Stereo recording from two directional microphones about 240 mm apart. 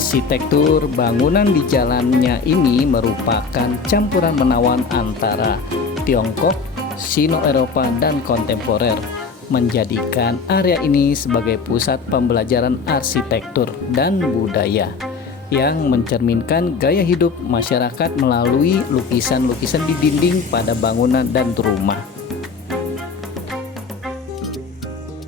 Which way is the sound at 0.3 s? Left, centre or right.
Left.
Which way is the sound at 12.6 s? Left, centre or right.
Left.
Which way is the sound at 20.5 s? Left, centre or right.
Left.